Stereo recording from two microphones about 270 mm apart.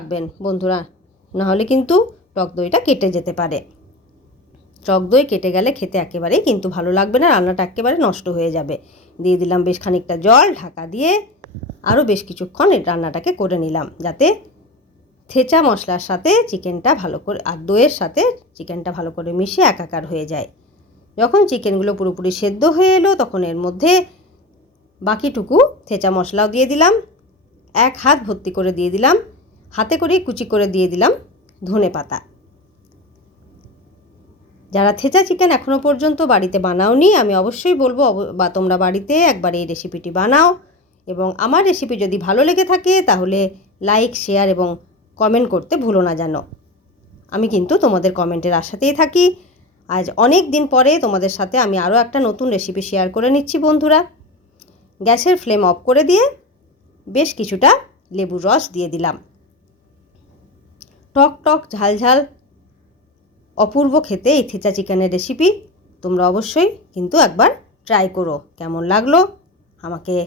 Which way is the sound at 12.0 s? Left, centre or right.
Left.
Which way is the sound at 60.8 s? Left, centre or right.
Left.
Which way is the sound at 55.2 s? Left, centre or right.
Left.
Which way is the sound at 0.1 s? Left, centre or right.
Left.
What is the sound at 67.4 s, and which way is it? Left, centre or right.
A woman's voice, left.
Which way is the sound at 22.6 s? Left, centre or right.
Centre.